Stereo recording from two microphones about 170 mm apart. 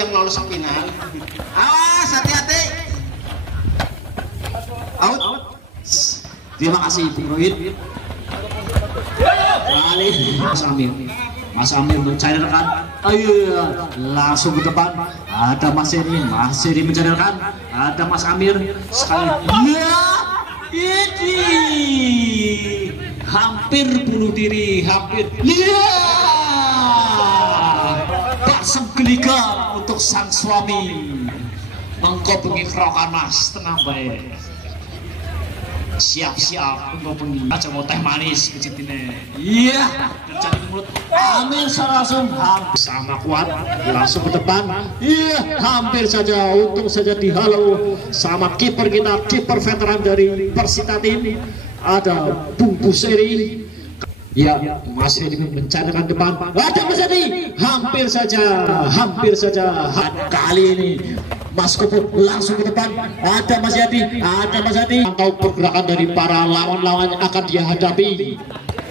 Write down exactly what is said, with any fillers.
yang lolos ke final. Awas, hati-hati. Out. Terima kasih Bung Rohit. Kali Mas Amir. Mas Amir mencari rekan. Ayo langsung ke depan. Ada Mas Eri. Mas Eri mencari rekan. Ada Mas Amir. Sekali. Ya, ini hampir bunuh diri. Hampir. Ya. Pasang geliga untuk sang suami. Mengko bengi kerokan Mas. Tenang baik. Siap-siap untuk bengi aja mau teh manis kecitine. Iya, terjadi mulut. Amir langsung sama kuat langsung ke depan. Iya, hampir saja untung saja dihalau sama kiper kita, kiper veteran dari Persita Tim. Ada Bung Buseri. Ya, Mas Edi mencarikan depan. Ada Mas Edi. Hampir saja, hampir saja. Kali ini Mas Koput langsung ke depan. Ada Mas Yadi, ada Mas Yadi. Tahu pergerakan dari para lawan-lawan akan dia hadapi.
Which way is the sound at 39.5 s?
85° left.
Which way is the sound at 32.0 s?
75° left (ahead or behind).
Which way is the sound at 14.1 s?
45° left (ahead or behind).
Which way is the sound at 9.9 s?
80° left.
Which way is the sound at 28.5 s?
80° left.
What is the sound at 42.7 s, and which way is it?
A man's voice, 50° left (ahead or behind).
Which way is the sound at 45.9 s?
50° left (ahead or behind).